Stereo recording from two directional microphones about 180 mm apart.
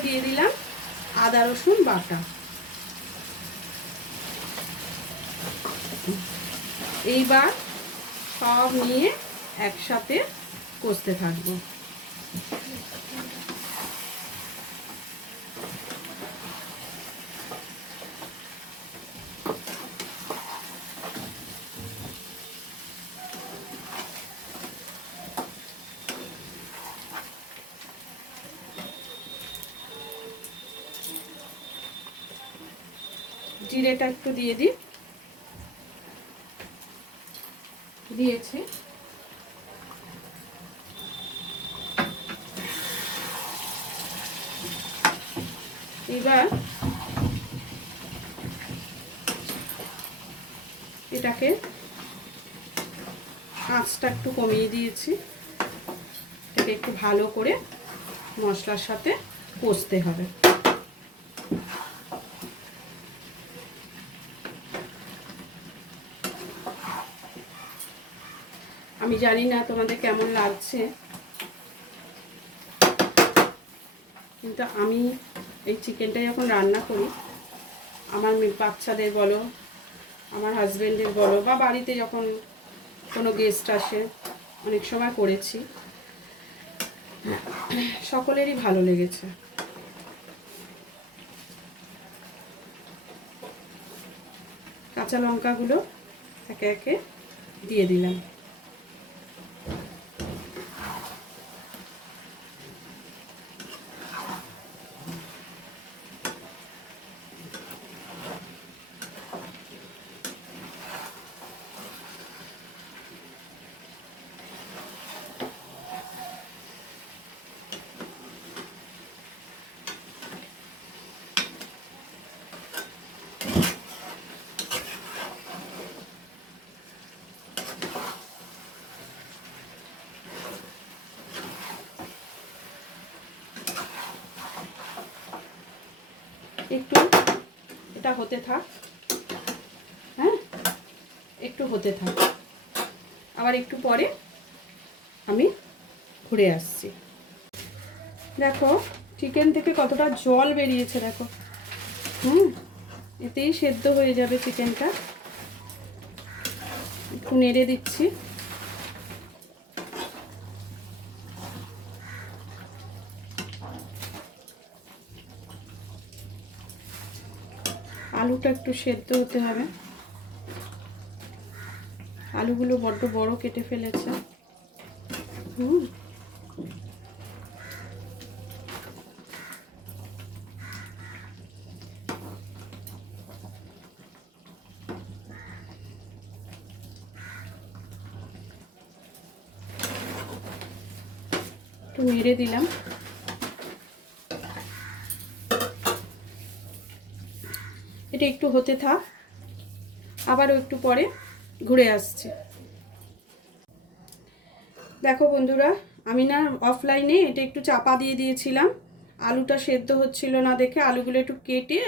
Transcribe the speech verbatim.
দিয়ে দিলাম আদা রসুন বাটা। এইবার সব নিয়ে একসাথে কষতে থাকবো। জিরেটা একটু দিয়ে দিই, দিয়েছি। এবার এটাকে আঁচটা একটু কমিয়ে দিয়েছি, এটাকে একটু ভালো করে মশলার সাথে কষতে হবে। আমি জানি না তোমাদের কেমন লাগছে, কিন্তু আমি এই চিকেনটা যখন রান্না করি, আমার বাচ্চাদের বলো, আমার হাজবেন্ডের বলো, বা বাড়িতে যখন কোনো গেস্ট আসে, অনেক সময় করেছি, সকলেরই ভালো লেগেছে। কাঁচা লঙ্কাগুলো একে একে দিয়ে দিলাম। একটু এটা হতে থাক, হ্যাঁ একটু হতে থাক, আবার একটু পরে আমি ঘুরে আসছি। দেখো চিকেন থেকে কতটা জল বেরিয়েছে, দেখো, হুম এতেই সেদ্ধ হয়ে যাবে চিকেনটা। একটু নেড়ে দিচ্ছি। আলুটা একটু সেদ্ধ হতে হবে, আলুগুলো বড্ড বড় কেটে ফেলেছে। হুম একটু নেড়ে দিলাম। এটা একটু হতে থাক, আবারও একটু পরে ঘুরে আসছে। দেখো বন্ধুরা, আমি না অফলাইনে এটা একটু চাপা দিয়ে দিয়েছিলাম, আলুটা সেদ্ধ হচ্ছিল না দেখে আলুগুলো একটু কেটে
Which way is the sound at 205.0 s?
50° left (ahead or behind).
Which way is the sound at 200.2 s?
55° left (ahead or behind).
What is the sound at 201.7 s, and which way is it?
Speech, 55° left (ahead or behind).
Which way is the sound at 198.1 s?
50° left (ahead or behind).